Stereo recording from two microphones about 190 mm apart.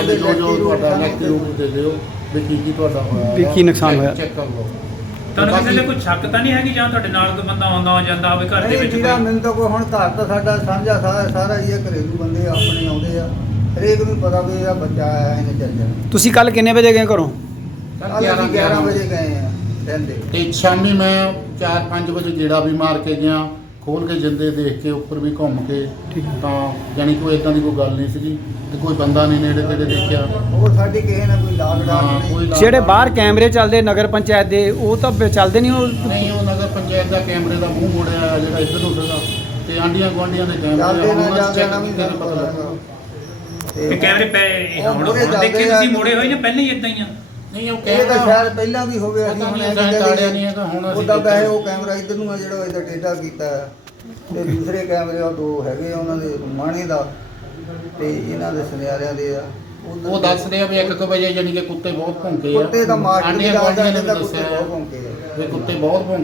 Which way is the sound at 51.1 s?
20° left (ahead or behind).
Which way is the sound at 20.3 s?
20° right (ahead or behind).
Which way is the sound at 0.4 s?
15° right (ahead or behind).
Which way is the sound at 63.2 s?
15° right (ahead or behind).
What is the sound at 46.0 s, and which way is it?
Speech, 70° left (ahead or behind).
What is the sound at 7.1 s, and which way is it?
Speech, 65° left (ahead or behind).